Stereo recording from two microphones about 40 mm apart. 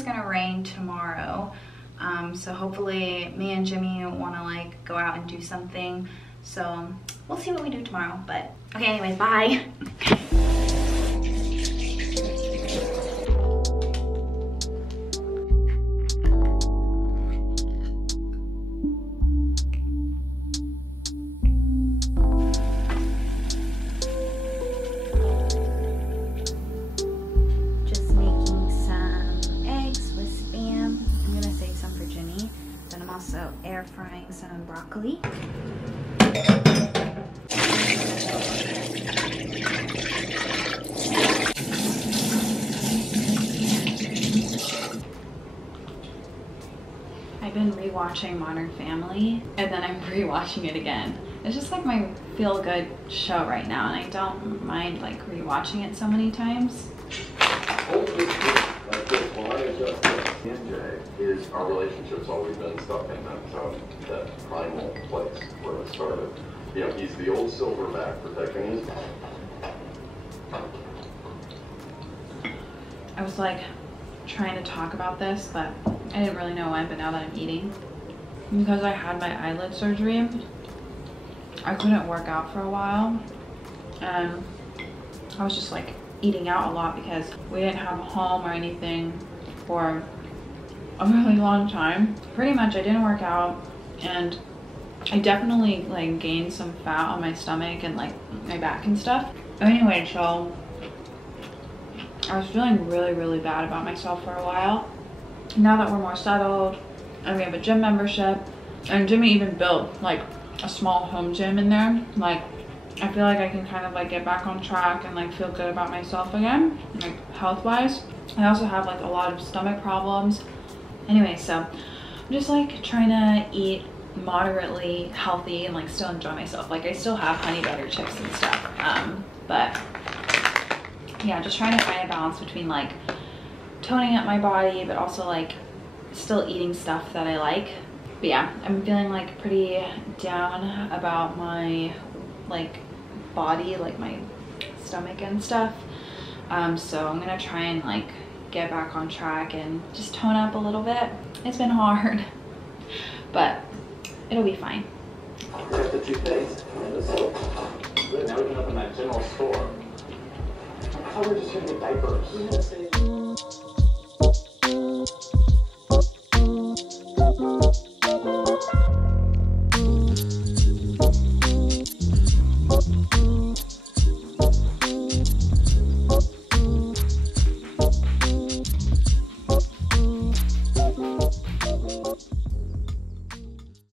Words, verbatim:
It's gonna rain tomorrow, um, so hopefully me and Jimmy want to like go out and do something. So we'll see what we do tomorrow. But okay, anyways, bye. Air frying some broccoli. I've been rewatching Modern Family and then I'm rewatching it again. It's just like my feel-good show right now, and I don't mind like rewatching it so many times. Is our relationship's always been stuck in that, um, that primal place where it started. You know, he's the old silverback protecting his. I was like trying to talk about this, but I didn't really know when, but now that I'm eating, because I had my eyelid surgery, I couldn't work out for a while, and I was just like eating out a lot because we didn't have a home or anything for a really long time. Pretty much I didn't work out, and I definitely like gained some fat on my stomach and like my back and stuff. Anyway, so I was feeling really really bad about myself for a while. Now that we're more settled and we have a gym membership, and Jimmy even built like a small home gym in there, like I feel like I can kind of like get back on track and like feel good about myself again, like health wise. I also have like a lot of stomach problems. Anyway, so I'm just like trying to eat moderately healthy and like still enjoy myself. Like I still have honey butter chips and stuff, um but yeah, just trying to find a balance between like toning up my body but also like still eating stuff that I like. But yeah, I'm feeling like pretty down about my like body, like my stomach and stuff, um so I'm gonna try and like get back on track and just tone up a little bit. It's been hard, but it'll be fine. Here's the toothpaste and the soap. Good, now we can open that general store. I thought we were just gonna get diapers.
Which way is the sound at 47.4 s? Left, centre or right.
Centre.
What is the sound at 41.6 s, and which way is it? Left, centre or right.
Water, centre.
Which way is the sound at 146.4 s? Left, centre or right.
Centre.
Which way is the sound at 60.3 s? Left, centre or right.
Centre.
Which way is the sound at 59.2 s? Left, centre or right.
Centre.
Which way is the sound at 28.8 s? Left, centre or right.
Right.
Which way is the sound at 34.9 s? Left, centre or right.
Centre.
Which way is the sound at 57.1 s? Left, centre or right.
Centre.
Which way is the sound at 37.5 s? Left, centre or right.
Centre.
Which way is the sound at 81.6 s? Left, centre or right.
Centre.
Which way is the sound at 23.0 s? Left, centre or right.
Centre.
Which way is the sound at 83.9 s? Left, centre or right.
Centre.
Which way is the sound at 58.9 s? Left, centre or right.
Centre.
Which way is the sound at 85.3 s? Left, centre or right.
Centre.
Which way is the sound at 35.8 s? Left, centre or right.
Centre.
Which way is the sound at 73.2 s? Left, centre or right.
Centre.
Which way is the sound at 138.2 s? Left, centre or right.
Centre.